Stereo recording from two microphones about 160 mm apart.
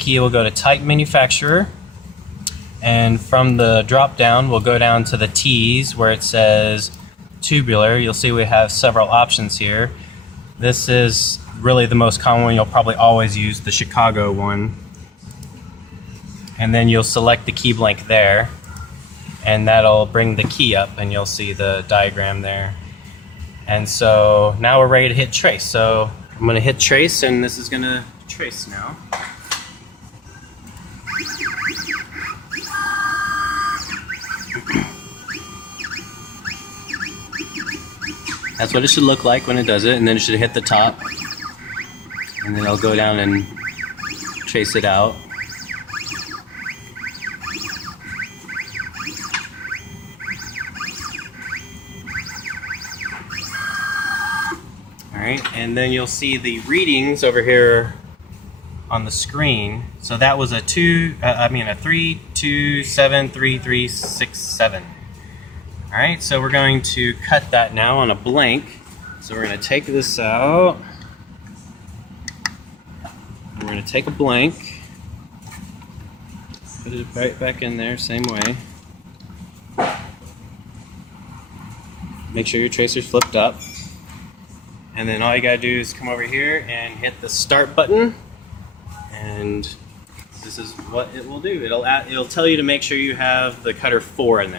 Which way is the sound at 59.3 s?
15° left (ahead or behind).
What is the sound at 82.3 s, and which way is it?
Speech, 35° left (ahead or behind).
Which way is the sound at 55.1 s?
65° left (ahead or behind).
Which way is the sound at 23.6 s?
40° left (ahead or behind).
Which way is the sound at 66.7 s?
25° left (ahead or behind).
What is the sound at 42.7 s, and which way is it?
Speech, 80° left.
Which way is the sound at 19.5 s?
35° left (ahead or behind).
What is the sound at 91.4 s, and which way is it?
Speech, 65° left (ahead or behind).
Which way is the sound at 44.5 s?
70° left (ahead or behind).